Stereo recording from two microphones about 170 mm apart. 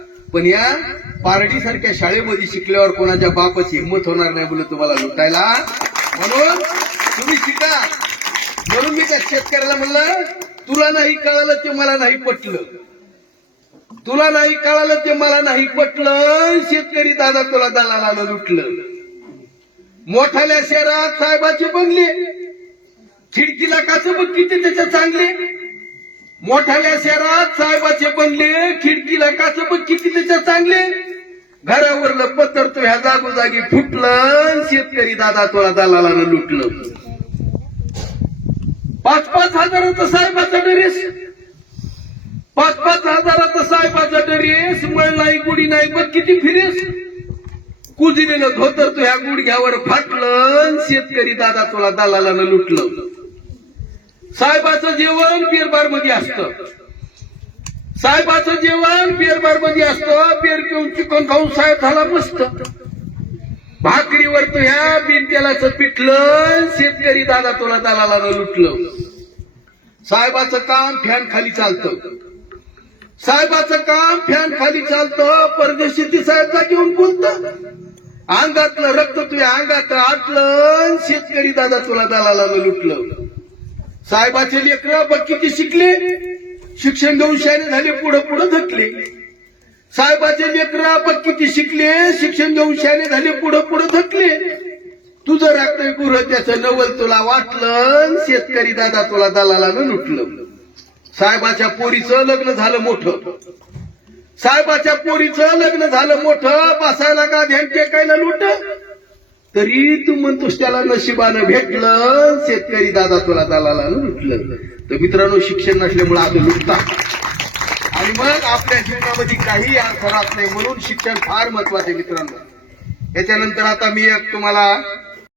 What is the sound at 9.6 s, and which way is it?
A man's voice, 20° left (ahead or behind).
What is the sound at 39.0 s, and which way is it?
A man's voice, 5° left (ahead or behind).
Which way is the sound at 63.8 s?
Centre (ahead or behind).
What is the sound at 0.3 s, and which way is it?
A man's voice, 20° left (ahead or behind).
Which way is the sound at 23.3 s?
15° left (ahead or behind).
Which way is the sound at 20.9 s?
20° left (ahead or behind).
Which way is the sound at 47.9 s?
10° left (ahead or behind).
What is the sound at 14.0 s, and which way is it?
A man's voice, 20° left (ahead or behind).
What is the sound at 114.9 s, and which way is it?
A man's voice, 15° left (ahead or behind).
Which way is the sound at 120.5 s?
15° left (ahead or behind).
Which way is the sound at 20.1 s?
20° left (ahead or behind).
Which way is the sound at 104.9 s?
15° left (ahead or behind).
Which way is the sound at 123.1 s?
5° left (ahead or behind).